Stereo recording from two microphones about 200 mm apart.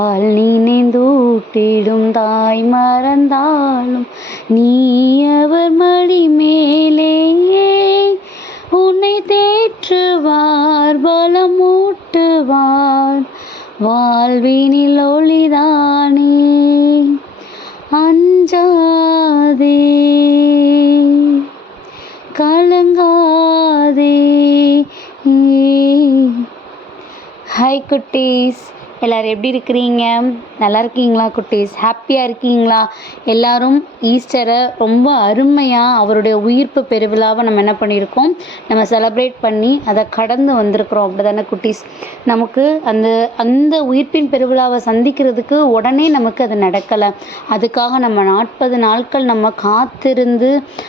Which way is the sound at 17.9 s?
45° left (ahead or behind).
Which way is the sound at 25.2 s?
50° left (ahead or behind).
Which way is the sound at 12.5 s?
50° left (ahead or behind).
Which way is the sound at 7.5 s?
55° left (ahead or behind).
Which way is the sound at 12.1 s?
55° left (ahead or behind).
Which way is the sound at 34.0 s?
55° left (ahead or behind).